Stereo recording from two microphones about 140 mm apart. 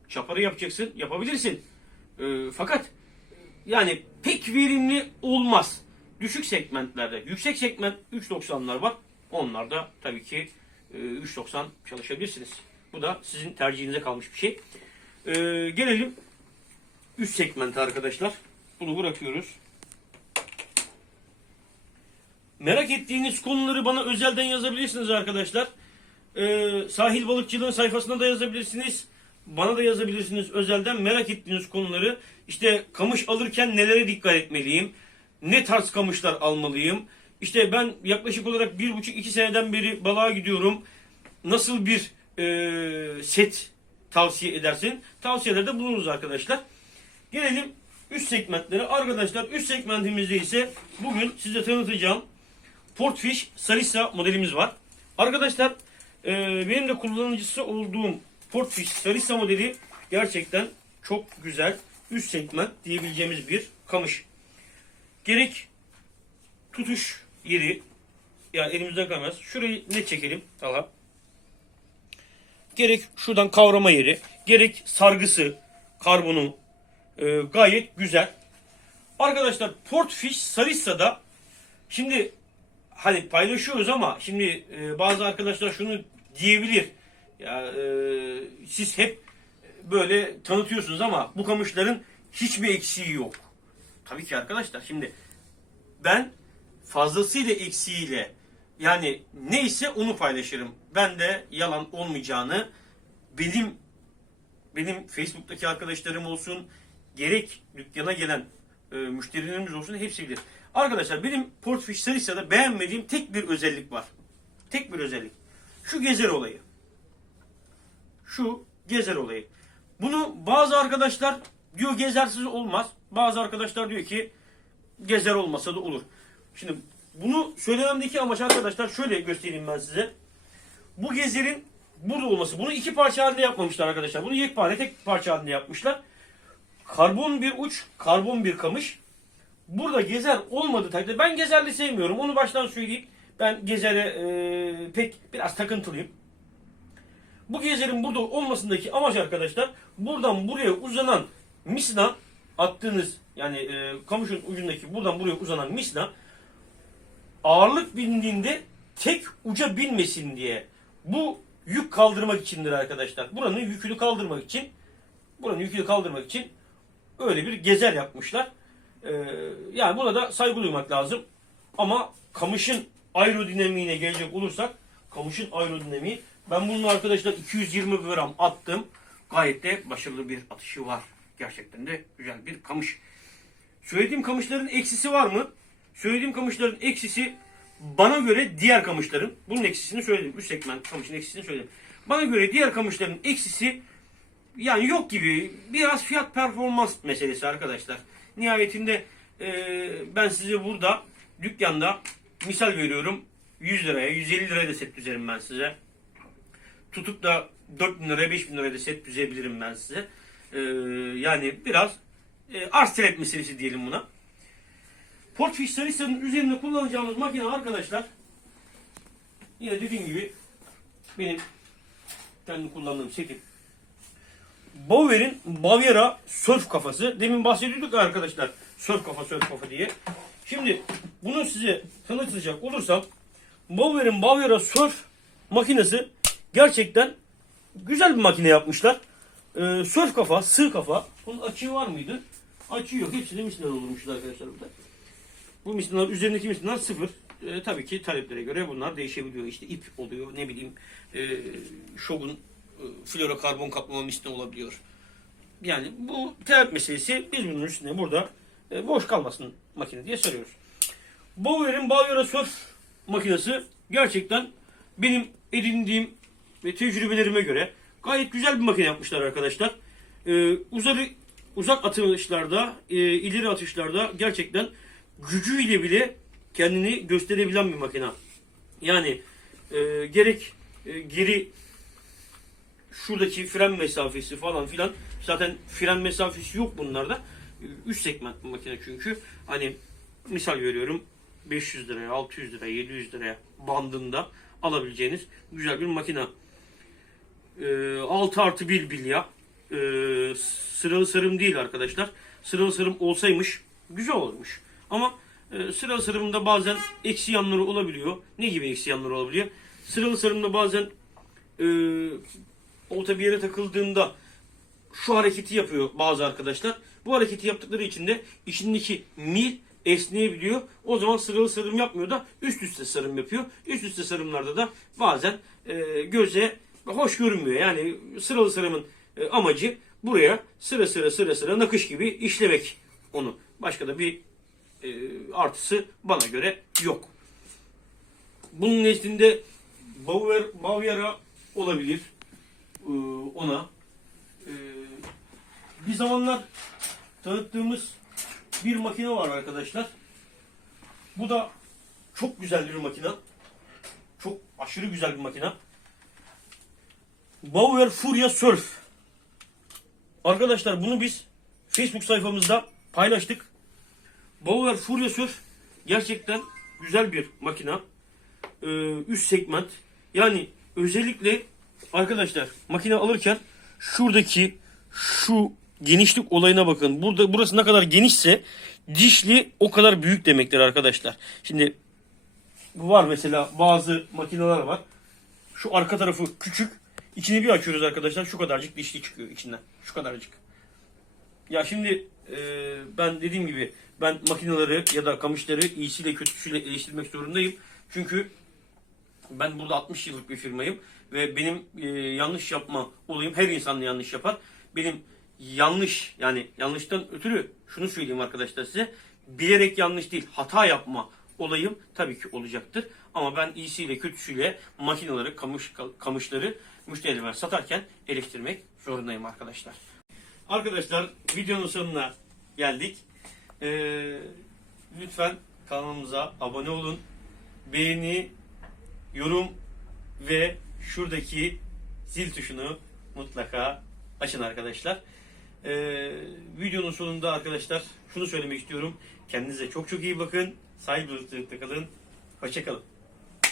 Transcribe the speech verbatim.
Çaparı yapacaksın, yapabilirsin. E, fakat yani pek verimli olmaz. Düşük segmentlerde, yüksek segment üç doksanlar var. Onlarda tabii ki e, üç doksan çalışabilirsiniz. Bu da sizin tercihinize kalmış bir şey. E, gelelim üst segmente arkadaşlar. Bunu bırakıyoruz. Merak ettiğiniz konuları bana özelden yazabilirsiniz arkadaşlar. Ee, sahil balıkçılığın sayfasına da yazabilirsiniz. Bana da yazabilirsiniz özelden merak ettiğiniz konuları. İşte kamış alırken nelere dikkat etmeliyim? Ne tarz kamışlar almalıyım? İşte ben yaklaşık olarak bir buçuk iki seneden beri balığa gidiyorum. Nasıl bir e, set tavsiye edersin? Tavsiyelerde bulunuruz arkadaşlar. Gelelim üst segmentlere. Arkadaşlar üst segmentimizde ise bugün size tanıtacağım Portfish Sarissa modelimiz var. Arkadaşlar e, benim de kullanıcısı olduğum Portfish Sarissa modeli gerçekten çok güzel, üst segment diyebileceğimiz bir kamış. Gerek tutuş yeri, yani elimizden kalmaz. Şurayı net çekelim. Tamam. Gerek şuradan kavrama yeri, gerek sargısı, karbonu e, gayet güzel. Arkadaşlar Portfish Sarissa'da şimdi hani paylaşıyoruz ama şimdi e, bazı arkadaşlar şunu diyebilir. Ya e, siz hep böyle tanıtıyorsunuz ama bu kamışların hiçbir eksiği yok. Tabii ki arkadaşlar, şimdi ben fazlasıyla eksiğiyle yani neyse onu paylaşırım. Ben de yalan olmayacağını benim benim Facebook'taki arkadaşlarım olsun, gerek dükkana gelen e, müşterilerimiz olsun hepsi bilir. Arkadaşlar benim Portfish Sarissa'da beğenmediğim tek bir özellik var. Tek bir özellik. Şu gezer olayı. Şu gezer olayı. Bunu bazı arkadaşlar diyor gezersiz olmaz. Bazı arkadaşlar diyor ki gezer olmasa da olur. Şimdi bunu söylememdeki amaç arkadaşlar şöyle göstereyim ben size. Bu gezerin burada olması. Bunu iki parça halinde yapmamışlar arkadaşlar. Bunu yekpare tek parça halinde yapmışlar. Karbon bir uç, karbon bir kamış. Burada gezer olmadığı takdirde, ben gezerli sevmiyorum. Onu baştan söyleyeyim. Ben gezere e, pek biraz takıntılıyım. Bu gezerin burada olmasındaki amaç arkadaşlar, buradan buraya uzanan misna attığınız, yani e, kamışın ucundaki buradan buraya uzanan misna ağırlık bindiğinde tek uca binmesin diye. Bu yük kaldırmak içindir arkadaşlar. Buranın yükünü kaldırmak için, buranın yükünü kaldırmak için öyle bir gezer yapmışlar. Ee, yani buna da saygı duymak lazım. Ama kamışın aerodinamiğine gelecek olursak, kamışın aerodinamiği, ben bunun arkadaşlar iki yüz yirmi gram attım. Gayet de başarılı bir atışı var. Gerçekten de güzel bir kamış. Söylediğim kamışların eksisi var mı? Söylediğim kamışların eksisi bana göre diğer kamışların, bunun eksisini söyledim. Üst segment kamışın eksisini söyledim. Bana göre diğer kamışların eksisi yani yok gibi. Biraz fiyat performans meselesi arkadaşlar. Nihayetinde e, ben size burada dükkanda misal veriyorum, yüz liraya, yüz elli liraya da set düzerim ben size. Tutup da dört bin liraya, beş bin liraya da set düzeyebilirim ben size. E, yani biraz e, arz talep meselesi diyelim buna. Portfish Sarissa'nın üzerinde kullanacağımız makine arkadaşlar, yine dediğim gibi benim kendi kullandığım setim. Bauer'in Baviera Surf kafası. Demin bahsediyorduk arkadaşlar. Surf kafa, surf kafa diye. Şimdi bunu size tanıtacak olursam Bauer'in Baviera Surf makinesi gerçekten güzel bir makine yapmışlar. Ee, surf kafa, sığ kafa. Bunun açığı var mıydı? Açığı yok. Hepsi de misinalar olmuşlar arkadaşlar burada. Bu misinalar, üzerindeki misinalar sıfır. Ee, tabii ki taleplere göre bunlar değişebiliyor. İşte ip oluyor, ne bileyim e, Shogun e, florokarbon kaplama misina olabiliyor. Yani bu talep meselesi. Biz bunun üstüne burada e, boş kalmasın makine diye söylüyoruz. Bauer'in Baviera Surf makinesi gerçekten benim edindiğim ve tecrübelerime göre gayet güzel bir makine yapmışlar arkadaşlar. Ee, uzak, uzak atışlarda, e, ileri atışlarda gerçekten gücüyle bile kendini gösterebilen bir makine. Yani e, gerek e, geri şuradaki fren mesafesi falan filan, zaten fren mesafesi yok bunlarda. Üst segment bir makine çünkü. Hani misal veriyorum, beş yüz liraya, altı yüz liraya, yedi yüz liraya bandında alabileceğiniz güzel bir makine. E, altı artı bir bilya. E, sıralı sarım değil arkadaşlar. Sıralı sarım olsaymış güzel olurmuş. Ama e, sıralı sarımda bazen eksi yanları olabiliyor. Ne gibi eksi yanları olabiliyor? Sıralı sarımda bazen e, olta bir yere takıldığında şu hareketi yapıyor bazı arkadaşlar. Bu hareketi yaptıkları için de içindeki mil esneyebiliyor. O zaman sıralı sarım yapmıyor da üst üste sarım yapıyor. Üst üste sarımlarda da bazen e, göze hoş görünmüyor. Yani sıralı sarımın e, amacı buraya sıra sıra sıra sıra nakış gibi işlemek onu. Başka da bir e, artısı bana göre yok. Bunun nezdinde Bauer, Baviera olabilir e, ona. E, bir zamanlar tanıttığımız bir makine var arkadaşlar. Bu da çok güzel bir makine. Çok aşırı güzel bir makine. Bauer Furia Surf. Arkadaşlar bunu biz Facebook sayfamızda paylaştık. Bauer Furia Surf gerçekten güzel bir makine. Ee, üst segment. Yani özellikle arkadaşlar makine alırken şuradaki şu genişlik olayına bakın. Burada burası ne kadar genişse dişli o kadar büyük demektir arkadaşlar. Şimdi bu var mesela, bazı makineler var. Şu arka tarafı küçük. İçini bir açıyoruz arkadaşlar. Şu kadarcık dişli çıkıyor içinden. Şu kadarcık. Ya şimdi e, ben dediğim gibi ben makineleri ya da kamışları iyisiyle kötüsüyle eleştirmek zorundayım. Çünkü ben burada altmış yıllık bir firmayım. Ve benim e, yanlış yapma olayım, her insan yanlış yapar. Benim yanlış, yani yanlıştan ötürü şunu söyleyeyim arkadaşlar size. Bilerek yanlış değil, hata yapma olayım tabii ki olacaktır. Ama ben iyisiyle kötüsüyle makineleri, kamış, kamışları müşterilerime satarken eleştirmek zorundayım arkadaşlar. Arkadaşlar videonun sonuna geldik. Ee, lütfen kanalımıza abone olun. Beğeni, yorum ve şuradaki zil tuşunu mutlaka açın arkadaşlar. Ee, videonun sonunda arkadaşlar şunu söylemek istiyorum. Kendinize çok çok iyi bakın. Sahil bulutlarında kalın. Hoşça kalın.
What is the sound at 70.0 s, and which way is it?
Speech, 20° right (ahead or behind).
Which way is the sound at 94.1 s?
10° left (ahead or behind).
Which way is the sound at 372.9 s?
30° right (ahead or behind).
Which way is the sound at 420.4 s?
10° right (ahead or behind).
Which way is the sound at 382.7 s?
20° right (ahead or behind).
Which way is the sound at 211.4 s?
5° left (ahead or behind).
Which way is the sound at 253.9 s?
90° right.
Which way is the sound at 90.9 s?
Centre (ahead or behind).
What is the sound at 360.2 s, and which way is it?
A man's voice, 20° right (ahead or behind).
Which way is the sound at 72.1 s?
50° right (ahead or behind).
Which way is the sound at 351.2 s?
5° right (ahead or behind).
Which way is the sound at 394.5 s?
25° right (ahead or behind).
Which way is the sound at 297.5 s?
5° right (ahead or behind).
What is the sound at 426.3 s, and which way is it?
Speech, 30° right (ahead or behind).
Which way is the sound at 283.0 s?
Centre (ahead or behind).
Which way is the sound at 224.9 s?
30° right (ahead or behind).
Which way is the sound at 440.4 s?
10° right (ahead or behind).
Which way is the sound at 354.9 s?
20° right (ahead or behind).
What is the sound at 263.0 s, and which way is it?
A man's voice, 5° right (ahead or behind).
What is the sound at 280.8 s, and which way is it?
Speech, 5° right (ahead or behind).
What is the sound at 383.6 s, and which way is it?
A man's voice, 45° right (ahead or behind).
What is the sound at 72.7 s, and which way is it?
Speech, 55° right (ahead or behind).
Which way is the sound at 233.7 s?
15° right (ahead or behind).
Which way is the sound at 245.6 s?
5° right (ahead or behind).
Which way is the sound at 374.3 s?
35° right (ahead or behind).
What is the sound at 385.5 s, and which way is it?
A man's voice, 55° right (ahead or behind).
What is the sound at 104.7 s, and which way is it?
A man's voice, centre (ahead or behind).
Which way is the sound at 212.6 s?
10° right (ahead or behind).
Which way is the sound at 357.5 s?
30° right (ahead or behind).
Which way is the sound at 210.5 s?
10° right (ahead or behind).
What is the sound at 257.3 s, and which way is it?
Speech, 60° right (ahead or behind).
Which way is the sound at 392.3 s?
45° right (ahead or behind).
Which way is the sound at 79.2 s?
Centre (ahead or behind).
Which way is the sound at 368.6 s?
15° right (ahead or behind).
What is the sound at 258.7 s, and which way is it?
Speech, 40° right (ahead or behind).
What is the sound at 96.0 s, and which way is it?
A man's voice, centre (ahead or behind).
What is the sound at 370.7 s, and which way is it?
Speech, 10° right (ahead or behind).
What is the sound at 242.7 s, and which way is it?
Speech, centre (ahead or behind).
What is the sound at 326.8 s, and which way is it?
A man's voice, 5° right (ahead or behind).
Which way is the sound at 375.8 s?
35° right (ahead or behind).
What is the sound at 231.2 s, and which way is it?
Speech, 55° right (ahead or behind).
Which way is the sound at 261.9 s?
15° right (ahead or behind).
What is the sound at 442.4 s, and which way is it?
A man's voice, 10° right (ahead or behind).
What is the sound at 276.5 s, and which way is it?
A man's voice, 10° right (ahead or behind).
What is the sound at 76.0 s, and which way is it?
Speech, 5° right (ahead or behind).